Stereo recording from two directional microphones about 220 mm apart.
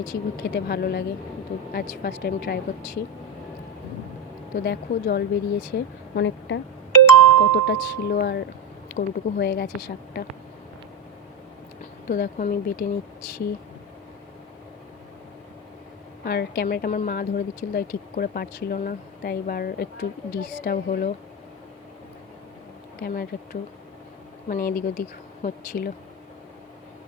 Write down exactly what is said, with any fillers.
খেতে ভালো লাগে, তো আজ ফার্স্ট টাইম ট্রাই করছি। তো দেখো জল বেরিয়েছে অনেকটা, কতটা ছিল আর কোনটুকু হয়ে গেছে শাকটা। তো দেখো আমি বেটে নিচ্ছি, আর ক্যামেরাটা আমার মা ধরে দিচ্ছিল, তাই ঠিক করে পারছিল না, তাই এবার একটু ডিস্টার্ব হলো, ক্যামেরাটা একটু মানে এদিক ওদিক হচ্ছিল।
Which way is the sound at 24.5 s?
40° left (ahead or behind).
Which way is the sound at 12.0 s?
45° left (ahead or behind).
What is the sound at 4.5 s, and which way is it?
A woman's voice, 45° left (ahead or behind).